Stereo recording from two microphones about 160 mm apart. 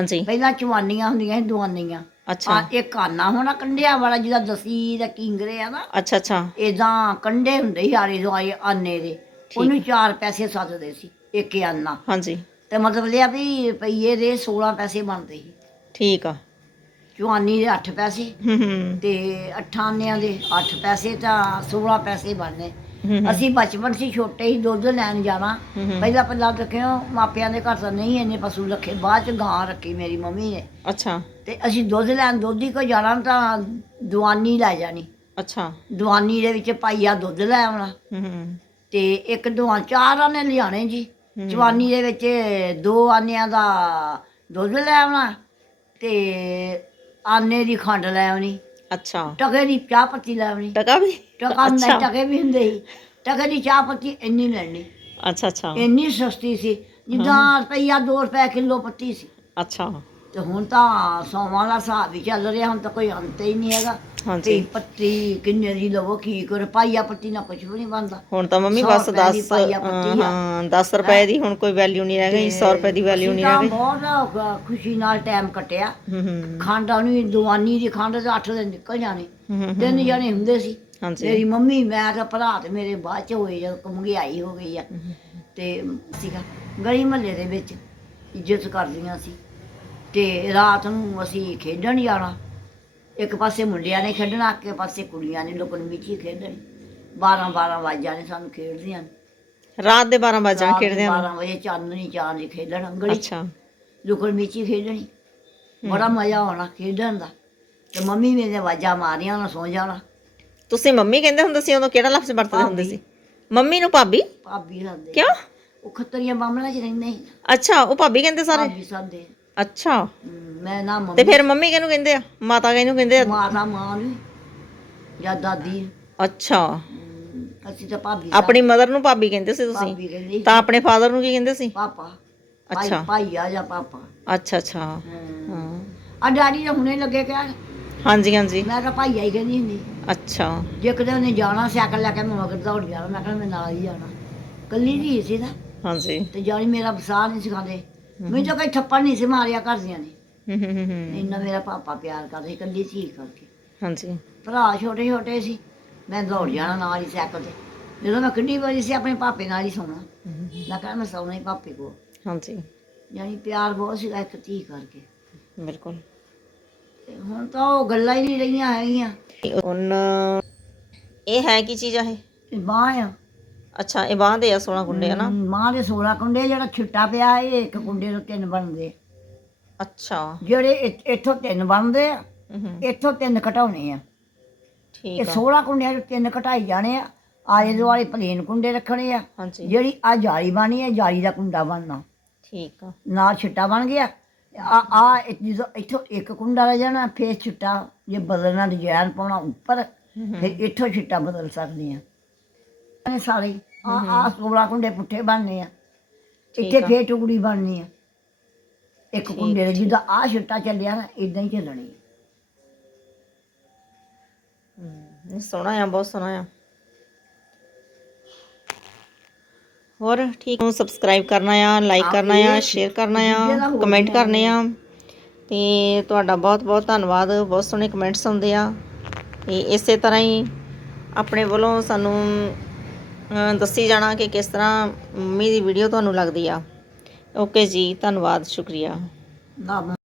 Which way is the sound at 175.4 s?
15° left (ahead or behind).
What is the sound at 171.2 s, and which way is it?
Speech, centre (ahead or behind).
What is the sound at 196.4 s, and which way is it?
Speech, 15° left (ahead or behind).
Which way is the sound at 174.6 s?
Centre (ahead or behind).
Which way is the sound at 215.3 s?
10° left (ahead or behind).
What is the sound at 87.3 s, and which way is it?
A woman's voice, 5° right (ahead or behind).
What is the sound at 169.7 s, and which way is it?
Mantra, 15° right (ahead or behind).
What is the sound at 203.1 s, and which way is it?
Speech, 15° left (ahead or behind).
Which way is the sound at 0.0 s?
Centre (ahead or behind).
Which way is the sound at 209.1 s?
5° left (ahead or behind).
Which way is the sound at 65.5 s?
5° right (ahead or behind).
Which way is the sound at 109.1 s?
Centre (ahead or behind).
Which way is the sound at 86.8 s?
5° right (ahead or behind).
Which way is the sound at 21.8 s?
Centre (ahead or behind).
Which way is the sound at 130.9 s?
5° right (ahead or behind).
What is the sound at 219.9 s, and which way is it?
A woman's voice, 5° left (ahead or behind).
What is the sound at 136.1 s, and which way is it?
A woman's voice, centre (ahead or behind).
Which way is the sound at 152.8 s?
5° right (ahead or behind).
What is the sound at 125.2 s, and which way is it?
A woman's voice, 5° right (ahead or behind).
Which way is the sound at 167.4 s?
Centre (ahead or behind).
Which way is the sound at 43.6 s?
5° right (ahead or behind).